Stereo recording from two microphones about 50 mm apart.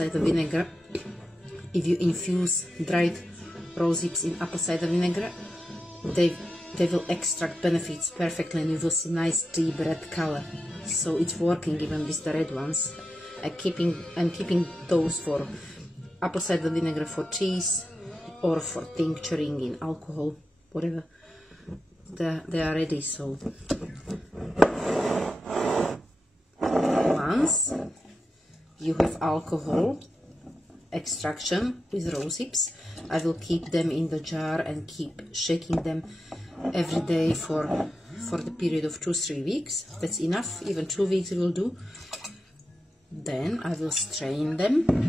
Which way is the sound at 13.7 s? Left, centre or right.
Centre.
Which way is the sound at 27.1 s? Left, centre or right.
Centre.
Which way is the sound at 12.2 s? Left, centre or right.
Centre.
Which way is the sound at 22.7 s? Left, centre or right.
Left.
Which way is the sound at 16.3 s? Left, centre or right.
Centre.